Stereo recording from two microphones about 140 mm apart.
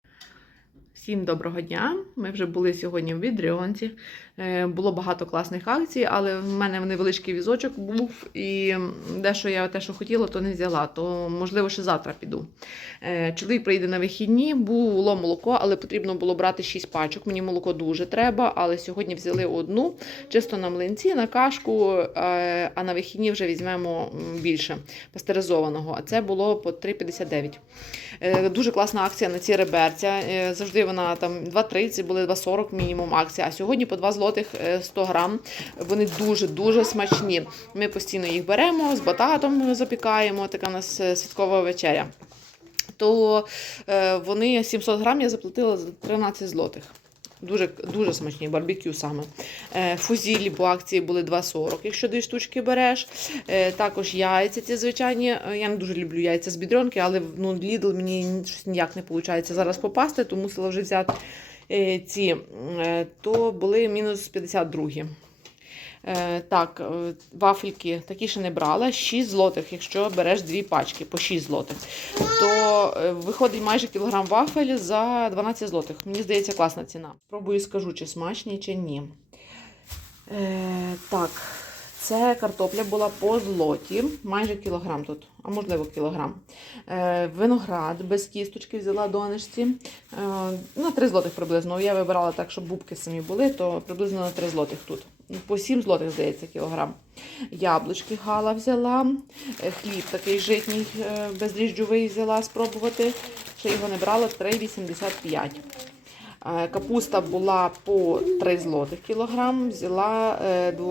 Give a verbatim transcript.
Всім доброго дня! Ми вже були сьогодні в Бідріонці. Було багато класних акцій, але в мене невеличкий візочок був, і дещо я те, що хотіла, то не взяла, то, можливо, ще завтра піду. Чоловік приїде на вихідні, було молоко, але потрібно було брати шість пачок. Мені молоко дуже треба, але сьогодні взяли одну, чисто на млинці, на кашку, а на вихідні вже візьмемо більше пастеризованого. А це було по три п'ятдесят дев'ять. Дуже класна акція на ці реберця. Завжди вона там два тридцять, були два сорок мінімум акція, а сьогодні по два злотих сто грам. Вони дуже-дуже смачні. Ми постійно їх беремо, з бататом запікаємо, така у нас святкова вечеря. То вони сімсот грам я заплатила за тринадцять злотих. Дуже, дуже смачні, барбекю саме. Фузілі по акції були два сорок, якщо дві штучки береш. Також яйця ці звичайні. Я не дуже люблю яйця з Бідріонки, але ну, Lidl мені щось ніяк не виходить зараз попасти, то мусила вже взяти ці. То були мінус п'ятдесят два. Так, вафельки такі ще не брала, шість злотих, якщо береш дві пачки, по шість злотих. То виходить майже кілограм вафель за дванадцять злотих. Мені здається, класна ціна. Спробую скажу, чи смачні, чи ні. Е, так, це картопля була по злоті, майже кілограм тут, а можливо кілограм. Е, виноград без кісточки взяла донечці, е, на три злотих приблизно. Я вибирала так, щоб бубки самі були, то приблизно на три злотих тут. По сім злотих, здається, кілограм. Яблучки Гала взяла, хліб такий житній, бездріжджовий взяла спробувати, ще його не брала, три вісімдесят п'ять. Капуста була по три злотих кілограм, взяла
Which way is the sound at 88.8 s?
25° left (ahead or behind).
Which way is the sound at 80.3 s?
15° right (ahead or behind).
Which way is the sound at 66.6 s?
Centre (ahead or behind).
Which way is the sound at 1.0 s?
10° left (ahead or behind).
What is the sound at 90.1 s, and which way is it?
Speech, 5° right (ahead or behind).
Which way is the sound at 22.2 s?
5° left (ahead or behind).